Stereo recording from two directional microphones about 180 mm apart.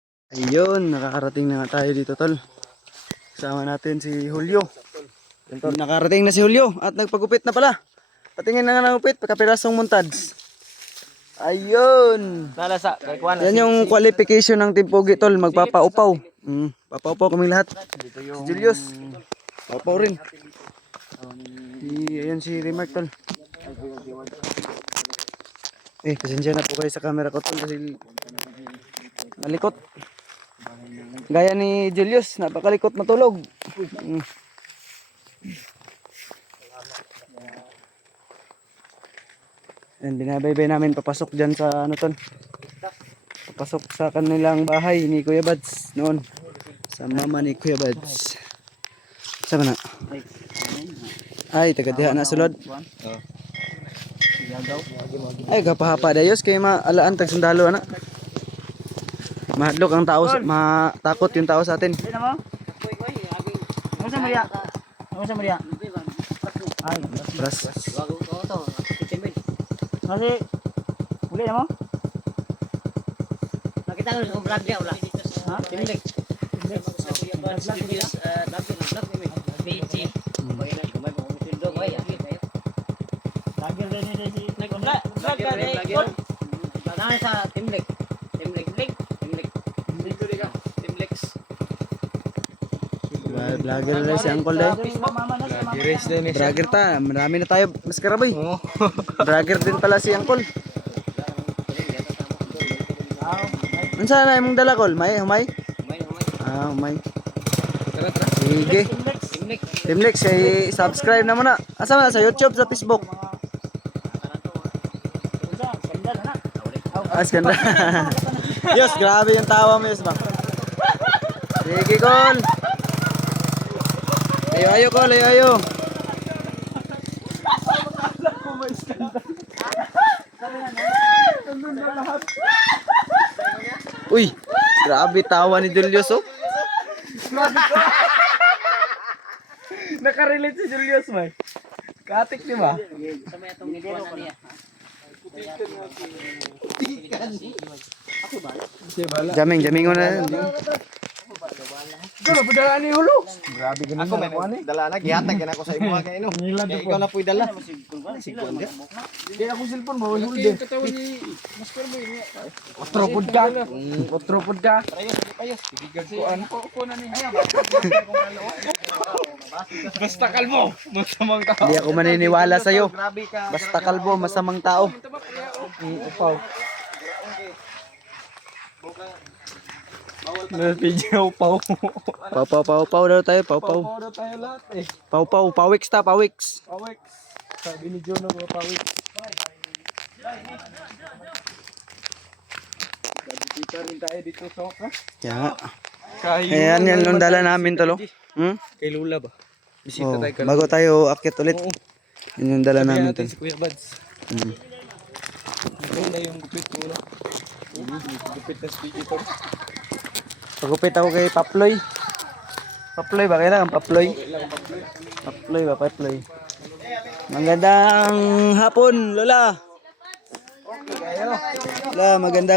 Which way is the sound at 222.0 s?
45° left (ahead or behind).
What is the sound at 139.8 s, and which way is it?
Speech, 65° right (ahead or behind).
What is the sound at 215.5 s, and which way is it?
Speech, 20° right (ahead or behind).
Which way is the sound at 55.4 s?
35° left (ahead or behind).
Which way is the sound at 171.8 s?
15° right (ahead or behind).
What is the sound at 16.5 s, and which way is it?
Speech, 30° left (ahead or behind).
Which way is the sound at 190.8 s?
10° left (ahead or behind).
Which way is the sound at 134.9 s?
15° right (ahead or behind).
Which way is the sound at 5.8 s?
40° left (ahead or behind).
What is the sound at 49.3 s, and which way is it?
Crumpling, 5° left (ahead or behind).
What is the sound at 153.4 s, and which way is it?
Speech, 10° left (ahead or behind).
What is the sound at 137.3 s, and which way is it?
Speech, 20° right (ahead or behind).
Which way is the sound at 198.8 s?
65° left (ahead or behind).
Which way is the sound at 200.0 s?
5° left (ahead or behind).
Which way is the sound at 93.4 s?
25° left (ahead or behind).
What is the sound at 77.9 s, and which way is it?
Speech, 65° left (ahead or behind).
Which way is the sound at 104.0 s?
25° left (ahead or behind).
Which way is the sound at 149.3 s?
10° right (ahead or behind).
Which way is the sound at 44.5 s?
5° right (ahead or behind).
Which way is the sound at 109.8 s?
20° left (ahead or behind).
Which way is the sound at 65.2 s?
20° left (ahead or behind).